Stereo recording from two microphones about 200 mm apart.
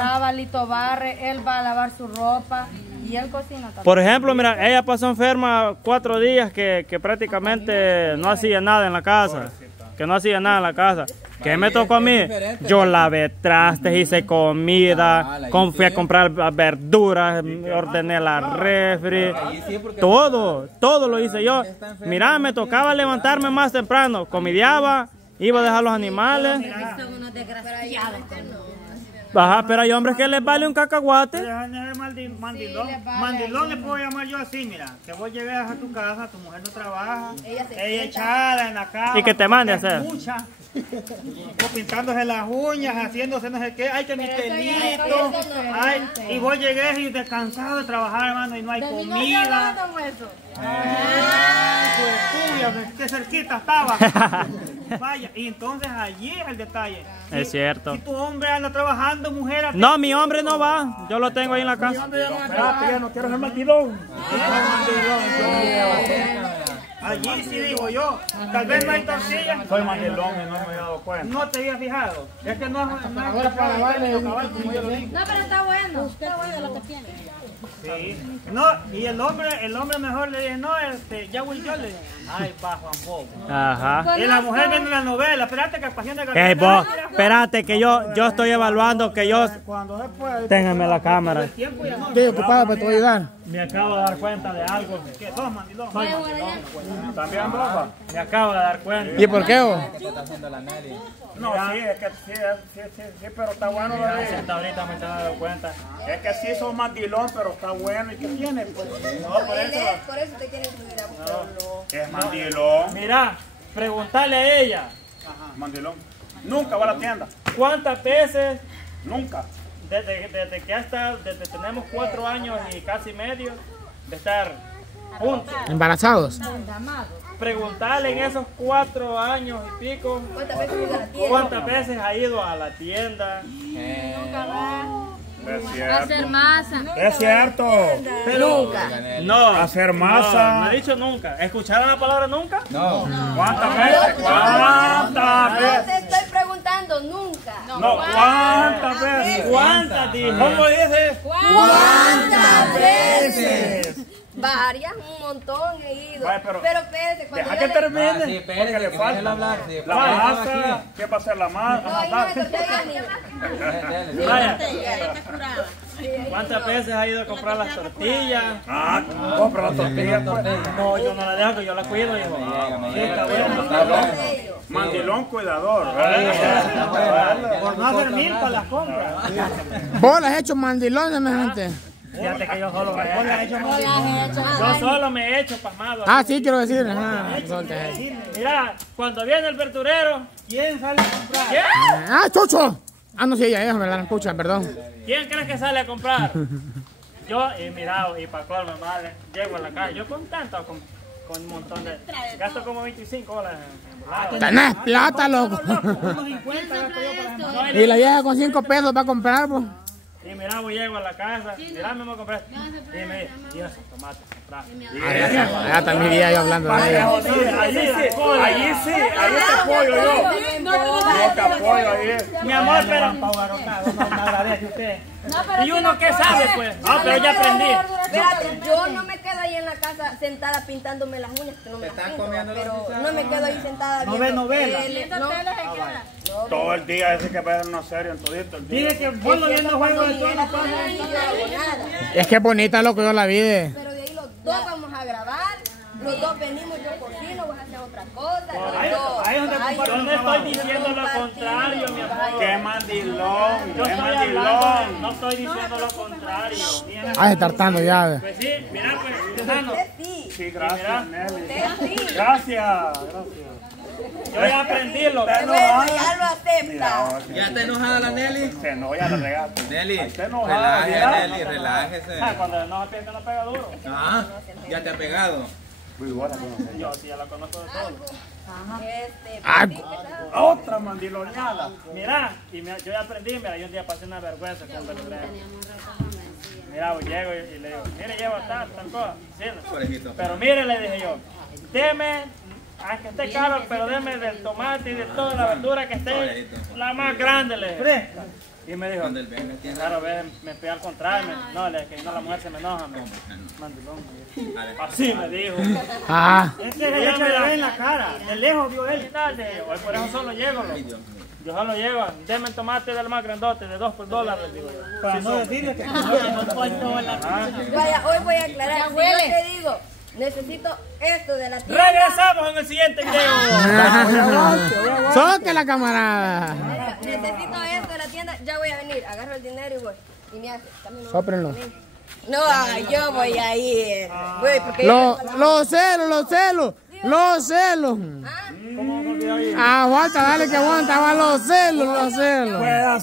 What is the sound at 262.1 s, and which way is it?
A man's voice, centre (ahead or behind).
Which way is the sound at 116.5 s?
Centre (ahead or behind).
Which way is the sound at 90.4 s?
15° left (ahead or behind).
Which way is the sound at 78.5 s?
15° right (ahead or behind).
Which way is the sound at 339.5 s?
Centre (ahead or behind).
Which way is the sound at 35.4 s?
10° right (ahead or behind).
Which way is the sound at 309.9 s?
10° right (ahead or behind).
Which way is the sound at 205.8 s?
Centre (ahead or behind).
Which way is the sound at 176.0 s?
5° left (ahead or behind).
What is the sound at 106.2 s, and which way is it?
A man's voice, centre (ahead or behind).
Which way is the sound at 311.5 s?
10° right (ahead or behind).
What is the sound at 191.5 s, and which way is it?
A man's voice, 5° right (ahead or behind).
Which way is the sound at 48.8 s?
20° left (ahead or behind).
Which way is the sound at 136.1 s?
60° left (ahead or behind).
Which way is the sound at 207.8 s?
25° left (ahead or behind).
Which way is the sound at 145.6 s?
10° left (ahead or behind).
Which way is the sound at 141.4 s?
60° right (ahead or behind).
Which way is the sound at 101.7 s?
10° left (ahead or behind).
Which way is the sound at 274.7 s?
70° right (ahead or behind).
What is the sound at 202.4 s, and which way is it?
Speech, 10° right (ahead or behind).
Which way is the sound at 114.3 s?
15° right (ahead or behind).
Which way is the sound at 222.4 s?
5° right (ahead or behind).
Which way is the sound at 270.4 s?
Centre (ahead or behind).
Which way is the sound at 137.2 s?
40° right (ahead or behind).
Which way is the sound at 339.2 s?
15° right (ahead or behind).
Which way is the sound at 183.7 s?
30° left (ahead or behind).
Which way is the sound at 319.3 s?
10° left (ahead or behind).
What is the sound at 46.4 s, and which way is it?
Speech, 5° right (ahead or behind).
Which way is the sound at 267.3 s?
70° right (ahead or behind).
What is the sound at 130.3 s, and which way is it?
Speech, 10° left (ahead or behind).